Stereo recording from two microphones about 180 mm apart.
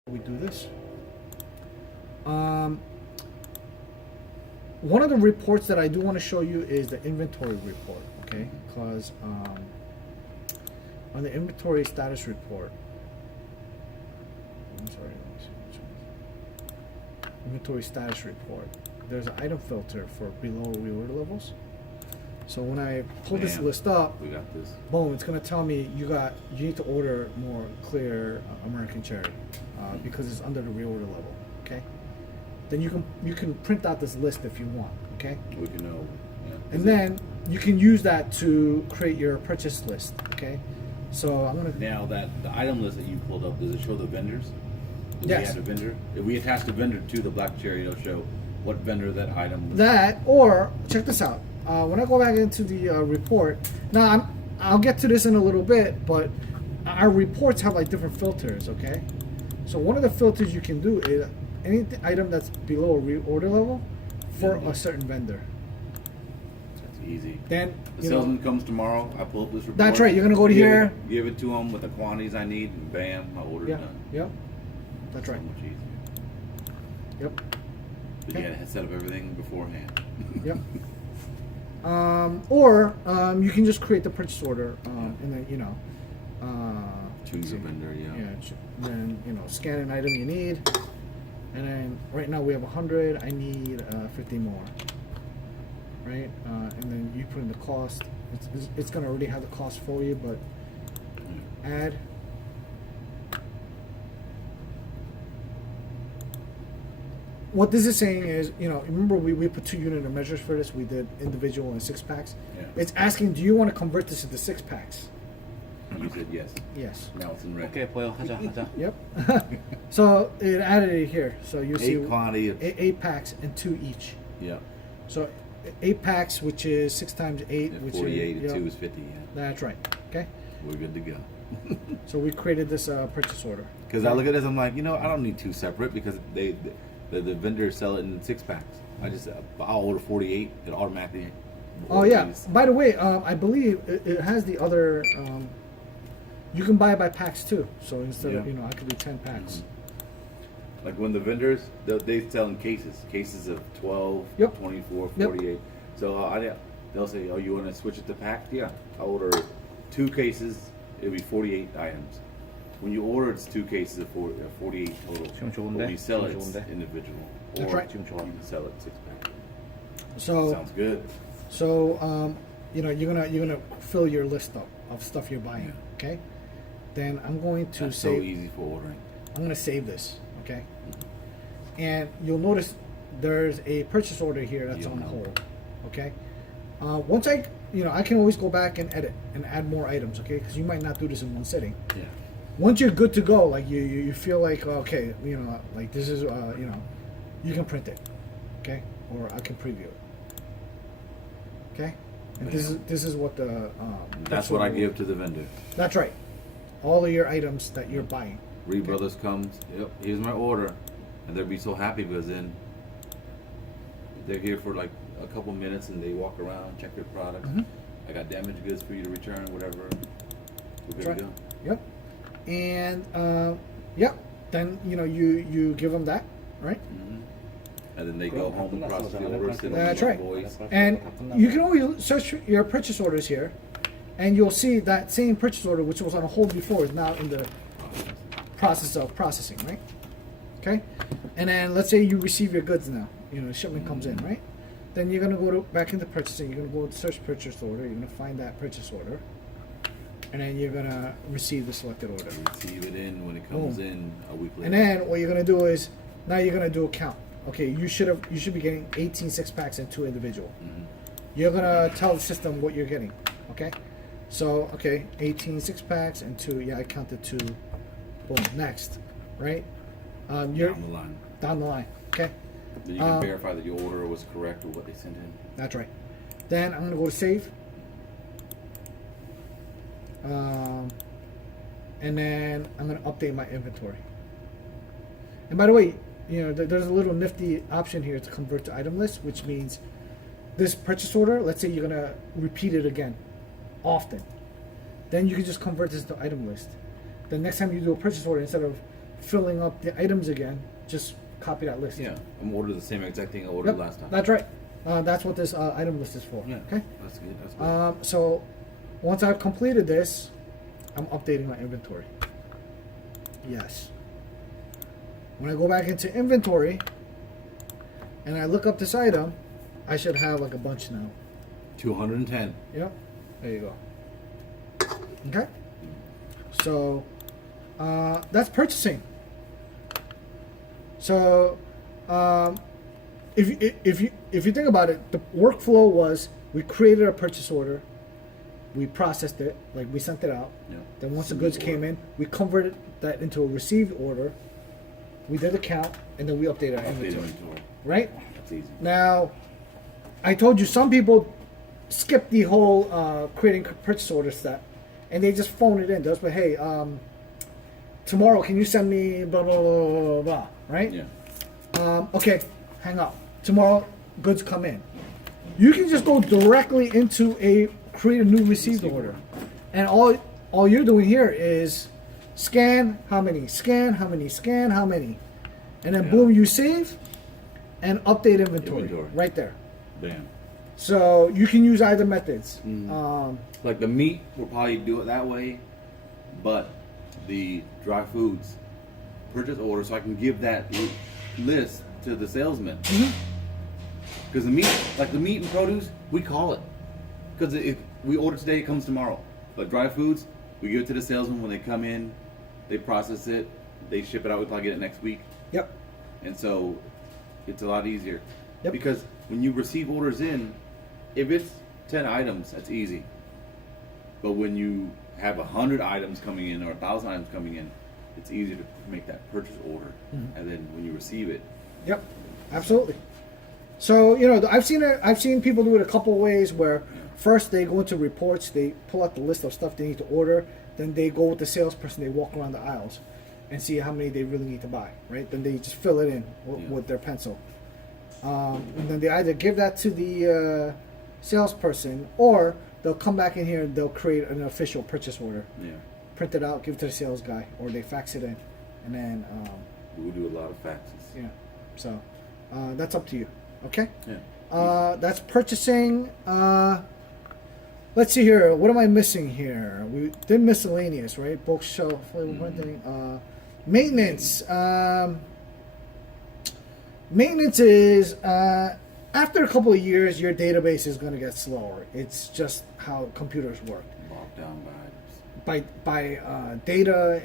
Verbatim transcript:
we do this. Um, one of the reports that I do want to show you is the inventory report, okay? Because um, on the inventory status report, I'm sorry, inventory status report, there's an item filter for below reorder levels. So when I pull Bam. this list up, we got this. Boom, it's gonna tell me you got you need to order more clear uh, American cherry uh, because it's under the reorder level. Okay. Then you can you can print out this list if you want. Okay. We can know. Yeah. And then you can use that to create your purchase list. Okay. So I'm gonna now that the item list that you pulled up, does it show the vendors? Do yes. we add a vendor? If we attach the vendor to the black cherry, it'll show what vendor that item was. That or check this out. Uh, when I go back into the uh, report, now I'm, I'll get to this in a little bit, but our reports have like different filters, okay? So one of the filters you can do is any item that's below a reorder level for vendor. a certain vendor. That's easy. Then the salesman know, comes tomorrow, I pull up this report. That's right, you're gonna go to give here. It, give it to him with the quantities I need, and bam, my order's yeah. done. Yep, that's right. So much easier. Yep. But okay. you gotta set up everything beforehand. Yep. Um, or um, you can just create the purchase order, um, and then you know, uh, choose your vendor, yeah. Yeah, then you know, scan an item you need, and then right now we have a hundred. I need uh, fifty more, right? Uh, and then you put in the cost. It's, it's, it's gonna already have the cost for you, but add. What this is saying is, you know, remember we, we put two unit of measures for this. We did individual and six packs. Yeah. It's asking, do you want to convert this into six packs? You said yes. Yes. Now it's in red. Okay, well, yep. So it added it here. So you see eight quantity of eight, eight packs and two each. Yeah. So eight packs, which is six times eight, yeah, which forty-eight is forty-eight. And two is fifty. Yeah. That's right. Okay. We're good to go. So we created this uh, purchase order. Because I look at this, I'm like, you know, I don't need two separate because they. they The, the vendors sell it in six packs. I just I'll order forty-eight. It automatically. Oh yeah. These. By the way, um, I believe it, it has the other. Um, you can buy it by packs too. So instead yeah. of you know, I could do ten packs. Mm-hmm. Like when the vendors they, they sell in cases, cases of twelve, yep. twenty-four, forty-eight. Yep. So uh, I they'll say, oh, you want to switch it to pack? Yeah. I'll order two cases. It'll be forty-eight items. When you order, it's two cases of four, uh, forty-eight total. When you sell it, it's individual. Or That's right. You can sell it six pack. So sounds good. So um, you know you're gonna you're gonna fill your list up of stuff you're buying. Yeah. Okay. Then I'm going to That's save. So easy for ordering. I'm gonna save this. Okay. Mm-hmm. And you'll notice there's a purchase order here that's on hold. Okay. Uh, once I you know I can always go back and edit and add more items. Okay, because you might not do this in one sitting. Yeah. Once you're good to go, like you, you, you feel like okay, you know, like this is, uh, you know, you can print it, okay, or I can preview it, okay. And yeah. this is this is what the um, that's what I give to the vendor. That's right, all of your items that you're buying. Reed okay. Brothers comes, yep, here's my order, and they'll be so happy because then they're here for like a couple minutes and they walk around, check their products. Mm-hmm. I got damaged goods for you to return, whatever. We're good right. to go. Yep. And uh, yeah, then you know you you give them that, right? Mm-hmm. And then they go home and process the orders. That's right. Voice. And you can always search your purchase orders here, and you'll see that same purchase order, which was on hold before, is now in the process of processing, right? Okay, and then let's say you receive your goods now. You know, shipment comes in, right? Then you're gonna go to back into purchasing. You're gonna go to search purchase order. You're gonna find that purchase order, and then you're gonna receive the selected order. Receive it in when it comes Boom. in a week later. And then what you're gonna do is now you're gonna do a count. Okay, you should have you should be getting eighteen six packs and two individual. Mm-hmm. You're gonna tell the system what you're getting. Okay, so okay, eighteen six packs and two. Yeah, I counted two. Boom. Next, right? Um, you're down the line. Down the line. Okay. Then you can um, verify that your order was correct or what they sent in. That's right. Then I'm gonna go to save. Um, and then I'm gonna update my inventory. And by the way, you know, there's a little nifty option here to convert to item list, which means this purchase order, let's say you're gonna repeat it again often, then you can just convert this to item list. The next time you do a purchase order, instead of filling up the items again, just copy that list. Yeah, I'm ordered the same exact thing I ordered yep, last time. That's right. Uh, that's what this uh, item list is for. Yeah, okay. That's good. That's good. Um, so once I've completed this, I'm updating my inventory. Yes. When I go back into inventory and I look up this item, I should have like a bunch now. two hundred ten. Yep. There you go. Okay. So uh, that's purchasing. So um, if you, if you if you think about it, the workflow was we created a purchase order, we processed it, like we sent it out. Yeah. Then once Receive the goods order. came in, we converted that into a received order. We did a count, and then we updated our inventory. inventory. Right? That's easy. Now, I told you some people skip the whole uh, creating purchase order step, and they just phone it in. Just but hey, um, tomorrow can you send me blah blah blah blah blah, right? Yeah. Um, okay, hang up. Tomorrow goods come in. You can just go directly into a create a new received Receive order, and all all you're doing here is scan how many, scan how many, scan how many, and then yeah. boom, you save and update inventory, inventory. right there. Damn. So you can use either methods. Mm. Um, like the meat, we'll probably do it that way, but the dry foods purchase order, so I can give that list to the salesman. Because mm-hmm. the meat, like the meat and produce, we call it. Because if we order today, it comes tomorrow. But dry foods, we give it to the salesman when they come in, they process it, they ship it out, we probably get it next week. Yep. And so it's a lot easier. Yep. Because when you receive orders in, if it's ten items, that's easy. But when you have one hundred items coming in or one thousand items coming in, it's easier to make that purchase order. Mm-hmm. And then when you receive it. Yep, absolutely. So, you know, I've seen it, I've seen people do it a couple of ways where first they go into reports, they pull out the list of stuff they need to order, then they go with the salesperson, they walk around the aisles and see how many they really need to buy, right? Then they just fill it in with, yeah. with their pencil. Um, and then they either give that to the uh, salesperson, or they'll come back in here and they'll create an official purchase order. Yeah. Print it out, give it to the sales guy, or they fax it in, and then um, we'll do a lot of faxes. Yeah. So uh, that's up to you. Okay. Yeah. Uh, that's purchasing. Uh, let's see here. What am I missing here? We did miscellaneous, right? Bookshelf, mm-hmm. one thing. Uh, maintenance. Um, Maintenance is, uh, after a couple of years, your database is going to get slower. It's just how computers work. Bogged down by by, by uh, data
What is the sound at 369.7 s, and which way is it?
Speech, 55° left (ahead or behind).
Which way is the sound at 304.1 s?
55° left (ahead or behind).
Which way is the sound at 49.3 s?
55° left (ahead or behind).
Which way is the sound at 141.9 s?
50° left (ahead or behind).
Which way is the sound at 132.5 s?
55° left (ahead or behind).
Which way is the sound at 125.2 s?
60° left (ahead or behind).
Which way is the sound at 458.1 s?
55° left (ahead or behind).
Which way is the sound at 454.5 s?
55° left (ahead or behind).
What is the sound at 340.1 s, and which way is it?
Speech, 60° left (ahead or behind).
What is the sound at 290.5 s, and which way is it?
Speech, 55° left (ahead or behind).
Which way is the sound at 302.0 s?
55° left (ahead or behind).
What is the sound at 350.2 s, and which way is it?
Speech, 55° left (ahead or behind).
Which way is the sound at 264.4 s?
55° left (ahead or behind).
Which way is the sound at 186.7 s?
55° left (ahead or behind).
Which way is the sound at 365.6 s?
55° left (ahead or behind).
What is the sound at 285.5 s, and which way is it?
Speech, 55° left (ahead or behind).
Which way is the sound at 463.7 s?
50° left (ahead or behind).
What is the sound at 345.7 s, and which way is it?
Speech, 60° left (ahead or behind).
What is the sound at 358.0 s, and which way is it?
Speech, 55° left (ahead or behind).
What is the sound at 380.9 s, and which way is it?
Speech, 55° left (ahead or behind).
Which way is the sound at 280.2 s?
55° left (ahead or behind).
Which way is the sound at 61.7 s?
55° left (ahead or behind).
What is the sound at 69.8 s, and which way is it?
A woman's voice, 60° left (ahead or behind).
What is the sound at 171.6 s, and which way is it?
A man's voice, 55° left (ahead or behind).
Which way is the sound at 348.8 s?
55° left (ahead or behind).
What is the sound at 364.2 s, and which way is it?
Speech, 55° left (ahead or behind).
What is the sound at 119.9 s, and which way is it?
Speech, 50° left (ahead or behind).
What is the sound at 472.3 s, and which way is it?
Speech, 55° left (ahead or behind).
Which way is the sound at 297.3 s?
55° left (ahead or behind).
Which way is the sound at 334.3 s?
55° left (ahead or behind).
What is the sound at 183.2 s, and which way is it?
A man's voice, 55° left (ahead or behind).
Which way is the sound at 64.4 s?
55° left (ahead or behind).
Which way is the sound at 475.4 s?
55° left (ahead or behind).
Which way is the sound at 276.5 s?
55° left (ahead or behind).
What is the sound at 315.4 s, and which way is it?
Speech, 55° left (ahead or behind).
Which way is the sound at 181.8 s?
60° left (ahead or behind).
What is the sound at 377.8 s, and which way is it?
Speech, 55° left (ahead or behind).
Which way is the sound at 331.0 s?
55° left (ahead or behind).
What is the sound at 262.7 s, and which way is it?
Speech, 50° left (ahead or behind).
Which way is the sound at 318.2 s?
55° left (ahead or behind).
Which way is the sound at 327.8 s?
55° left (ahead or behind).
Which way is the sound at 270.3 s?
55° left (ahead or behind).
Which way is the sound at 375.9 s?
55° left (ahead or behind).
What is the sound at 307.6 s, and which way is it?
Speech, 55° left (ahead or behind).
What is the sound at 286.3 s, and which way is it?
Speech, 55° left (ahead or behind).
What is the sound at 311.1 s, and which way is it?
Speech, 55° left (ahead or behind).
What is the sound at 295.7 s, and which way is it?
Speech, 60° left (ahead or behind).